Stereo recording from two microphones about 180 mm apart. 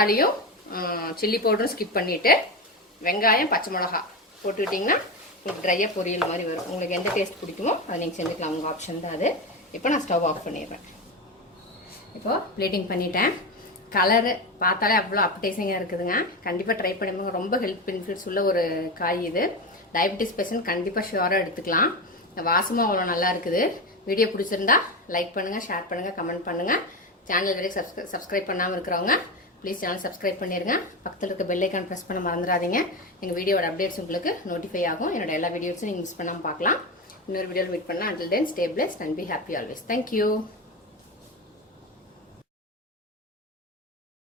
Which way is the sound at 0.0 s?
55° left (ahead or behind).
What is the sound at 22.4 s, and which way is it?
A woman's voice, 55° left (ahead or behind).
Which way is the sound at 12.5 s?
55° left (ahead or behind).